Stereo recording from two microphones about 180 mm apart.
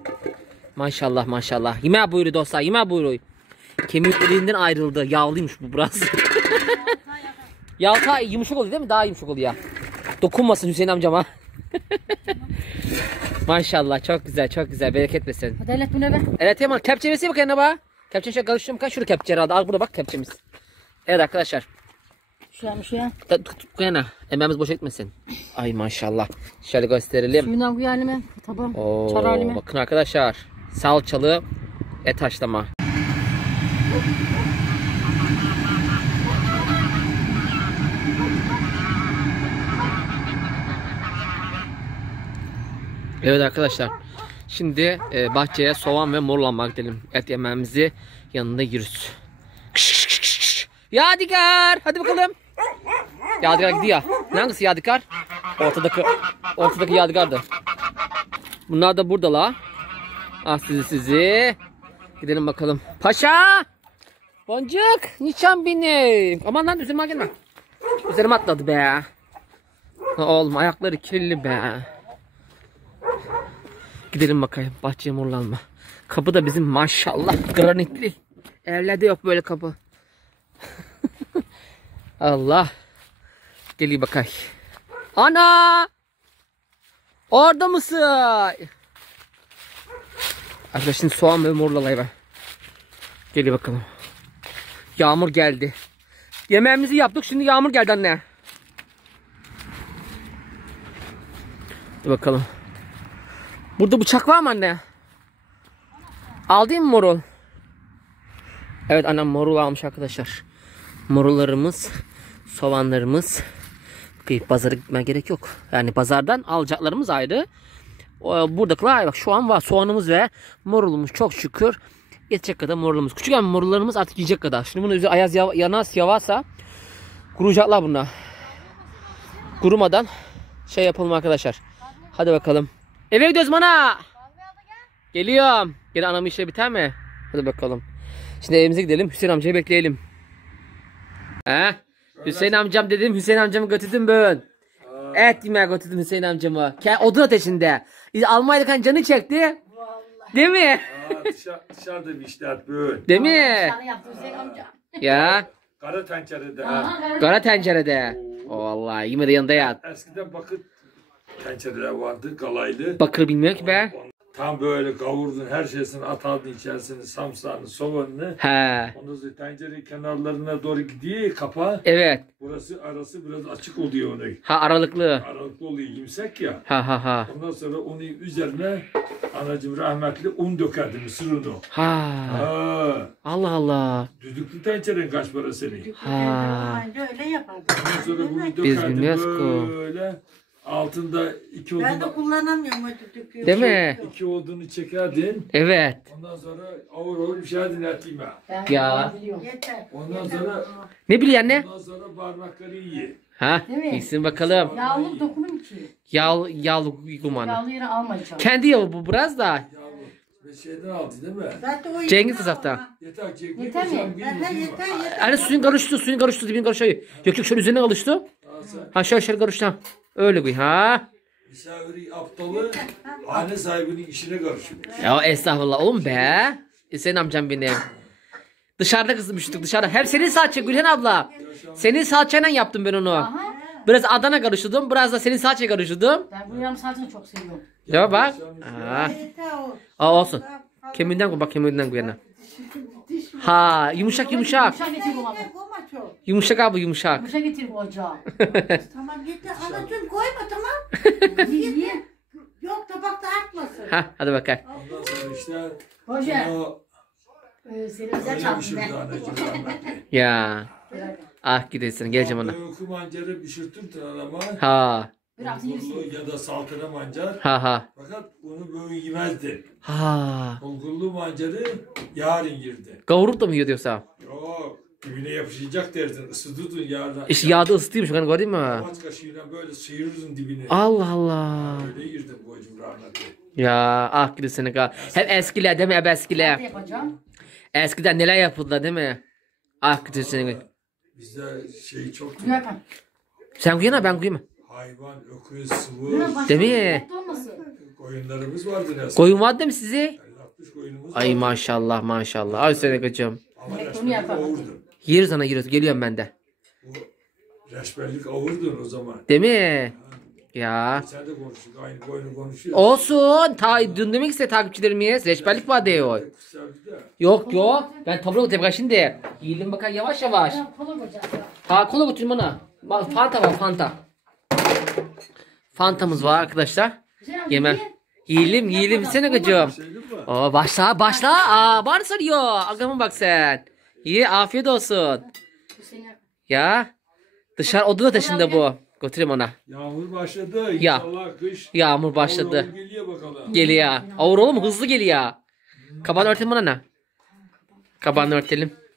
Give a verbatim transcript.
Maşallah maşallah. Yemek buyuruyor dostlar, yemek buyuruyor. Kemiklerinden ayrıldı. Yağlıymış bu biraz. Yalta yumuşak oluyor değil mi? Daha yumuşak oluyor. Dokunmasın Hüseyin amcama. Maşallah çok güzel, çok güzel. Bereket versin. Hadi evet bu ne be? Evet hemen kepçemesi bak kendine bak. Kepçeni şöyle karıştırdım. Kaç şurada kepçe herhalde. Al burada bak kepçemiz. Evet arkadaşlar. Şuraya mı şuraya? Tut yana. Emeğimiz boş etmesin. Ay maşallah. Şöyle gösterelim. Suyundan koy halime. Tamam. Çar halime. Bakın arkadaşlar. Salçalı et haşlama. Evet arkadaşlar. Şimdi e, bahçeye soğan ve morlanma gidelim. Et yemeğimizi yanında yürüz. Yadigar, hadi bakalım. Yadigar gidiyor. Hangisi Yadigar? Ortadaki, ortadaki Yadigar'dı. Bunlar da buradalar. Ah sizi sizi. Gidelim bakalım. Paşa! Boncuk! Nişan benim. Aman lan üzerime gelme. Üzerime atladı be. Oğlum ayakları kirli be. Gidelim bakayım. Bahçeye morlanma. Kapı da bizim maşallah granitli. Evlerde yok böyle kapı. Allah. Geliyor bakay. Ana! Orada mısın? Arkadaşlar şimdi soğan ve morlalayı var. Geliyor bakalım. Yağmur geldi. Yemeğimizi yaptık. Şimdi yağmur geldi anne. Dur bakalım. Burada bıçak var mı anne? Aldın mı morul? Evet annem morul almış arkadaşlar. Morullarımız, soğanlarımız. Bakayım pazara gitmeye gerek yok. Yani pazardan alacaklarımız ayrı. Buradakiler bak şu an var. Soğanımız ve morulumuz çok şükür yetecek kadar morulumuz. Küçük yani morullarımız artık yiyecek kadar. Şimdi bunu üzeri ayaz yanas yavasa kuruyacaklar bunlar. Kurumadan şey yapalım arkadaşlar. Hadi bakalım. Eve gidiyoruz bana. Geliyorum. Yine anamın işleri biter mi? Hadi bakalım. Şimdi evimize gidelim. Hüseyin amcayı bekleyelim. He? Hüseyin amcam dedim. Hüseyin amcamı götürdüm ben. Et yemeğe götürdüm Hüseyin amcamı. Odun ateşinde. Almanya'da canı çekti. Vallahi. Değil mi? Aa, dışarı, dışarıda bir işler böyle. Değil mi? Dışarı yaptı Hüseyin amca. Ya. Kara tencerede. Aha, kara tencerede. Oo. Vallahi yeme de yanında yat. Eskiden bakır tencereler vardı kalaylı. Bakır bilmiyor ki be. Tam böyle kavurdun her şeysini atardın içerisine samsağını soğanını. He. Ondan sonra tencere kenarlarına doğru gidiyor kapağı. Evet. Burası arası biraz açık oluyor onu. Ha aralıklı. Aralıklı oluyor. Yimsek ya. Ha ha ha. Ondan sonra onun üzerine anacığım rahmetli un dökerdi mısır unu. Ha. Ha. Allah Allah. Düdüklü tencerenin kaç para senin? Ha. Böyle yapardım. Ondan sonra bunu dökerdi böyle. Altında iki olduğunu... Ben de kullanamıyorum o düdüklüyü. Değil mi? İki olduğunu çekerdin. Evet. Ondan sonra ağır ağır bir şey dinleteyim ben. Ya. Yeter. Ondan sonra... Ne biliyor anne? Ondan sonra parmakları iyi. Ha? İyisin bakalım. Yağlı dokunum ki. Yağlı, yağlı kumanı. Yağlı yere almayacağım. Kendi yağı bu biraz da. Yağlı. Şeyden aldı değil mi? Cengiz tasafta. Yeter, Cengiz. Yeter mi? Yeter, yeter. Hani suyun karıştı, suyun karıştı, dibin karıştı. Yok yok şöyle üzerine karıştı. Ha şöyle şöyle karıştı. Öyle koy ha. Misafiri aptalı hane sahibinin işine karışıyor. Ya estağfurullah oğlum be. E senin amcam benim. Dışarıda kızmıştık dışarıda. Hep senin salça Gülhan abla. Senin salçayla yaptım ben onu. Aha. Biraz Adana karıştırdım, biraz da senin salçayla karıştırdım. Ben bu yarım salçayı çok seviyorum. Ya bak. Aa. Aa olsun. Kemiğinden koy bak kemiğinden koy yana. Ha yumuşak yumuşak. Yumuşak getir bu abi. Yumuşak abi yumuşak. Yumuşak getir bu ocağa. Tamam yeter anacığım koyma tamam. Niye? Yok tabakta artmasın. Ha hadi bakalım. Ondan sonra işte. Hoca. Ee, seni özel çarptın be. Ya. Ah gidesin geleceğim ona. Uyku mancarı pişirtirtin adama. Ha. Ya da salkına mancar. Ha ha. Fakat onu böyle yemezdi. Ha. Bulgurlu mancarı yarın girdi. Kavurup da mı yiyor diyorsa? Yok. Dibine yapışacak derdin. Isıtırdın yarın. İşte yağda ısıtıymış hani gördün mü? Amaç kaşığıyla böyle sıyırırdın dibine. Allah Allah. Öyle girdi bu hocam rahmetli. Ya ah gidesin ka. Hep eskiler değil mi? Hep eskiler. Ne yapacağım? Eskiden neler yapıldı değil mi? Ah gidesin. Bizde şey çok. Sen kuyana ben kuyayım mı? Hayvan, öküz, sıvı. Değil mi? Koyunlarımız vardı ne? Koyun vardı değil mi size? Ay vardı. Maşallah maşallah. Ay Senekacığım. Ama reçberlik avurdu. Yeriz ana yeriz. Geliyorum ben de. Bu reçberlik avurdu o zaman. Değil mi? Ha. Ya. Sen de konuştuk. Aynı koyunu konuşuyor. Olsun. Ta, dün demek ise takipçilerimiz. Reçberlik var diyor. Yok yok. Ben tablo götüreyim şimdi. Yiyelim bakalım yavaş yavaş. Ha kola götüreyim bana. Bak Fanta var Fanta. Fantamız var arkadaşlar. Yemem. Yiyelim yiyelim sene kocam. Oo başla başla. Aa bana soruyor. Agama bak sen. Ye afiyet olsun. Ya. Dışarı odada taşındı bu. Götüreyim ona. Yağmur başladı. Ya. İnşallah kış. Yağmur başladı. Ağır geliyor bakalım. Geliyor. Ağır oğlum hızlı geliyor. Kabanı örtelim bana ne? Kabanı örtelim.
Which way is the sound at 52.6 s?
70° left (ahead or behind).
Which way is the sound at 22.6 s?
40° left (ahead or behind).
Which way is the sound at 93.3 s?
10° left (ahead or behind).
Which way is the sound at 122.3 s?
Centre (ahead or behind).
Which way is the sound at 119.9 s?
20° right (ahead or behind).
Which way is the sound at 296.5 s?
10° left (ahead or behind).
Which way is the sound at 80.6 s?
Centre (ahead or behind).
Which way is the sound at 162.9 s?
10° left (ahead or behind).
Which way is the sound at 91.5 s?
30° left (ahead or behind).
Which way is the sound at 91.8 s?
15° left (ahead or behind).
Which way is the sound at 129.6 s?
Centre (ahead or behind).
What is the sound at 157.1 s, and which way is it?
Speech, 5° left (ahead or behind).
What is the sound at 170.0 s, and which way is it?
A man's voice, 20° right (ahead or behind).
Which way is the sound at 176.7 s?
10° left (ahead or behind).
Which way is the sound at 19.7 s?
15° left (ahead or behind).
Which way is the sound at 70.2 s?
25° left (ahead or behind).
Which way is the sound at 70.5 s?
15° left (ahead or behind).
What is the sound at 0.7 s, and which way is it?
Speech, centre (ahead or behind).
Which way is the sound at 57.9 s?
5° right (ahead or behind).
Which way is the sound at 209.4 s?
5° left (ahead or behind).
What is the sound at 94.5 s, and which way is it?
Walk, 10° left (ahead or behind).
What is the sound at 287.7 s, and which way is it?
Speech, 5° left (ahead or behind).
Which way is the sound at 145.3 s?
15° right (ahead or behind).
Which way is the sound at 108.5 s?
15° left (ahead or behind).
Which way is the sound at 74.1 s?
10° left (ahead or behind).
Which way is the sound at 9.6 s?
70° left (ahead or behind).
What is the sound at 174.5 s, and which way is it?
Speech, 5° left (ahead or behind).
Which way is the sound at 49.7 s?
Centre (ahead or behind).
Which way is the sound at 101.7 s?
10° left (ahead or behind).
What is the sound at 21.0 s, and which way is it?
Speech, 10° left (ahead or behind).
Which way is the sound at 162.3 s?
Centre (ahead or behind).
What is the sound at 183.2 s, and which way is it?
Speech, 5° left (ahead or behind).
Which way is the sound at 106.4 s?
10° left (ahead or behind).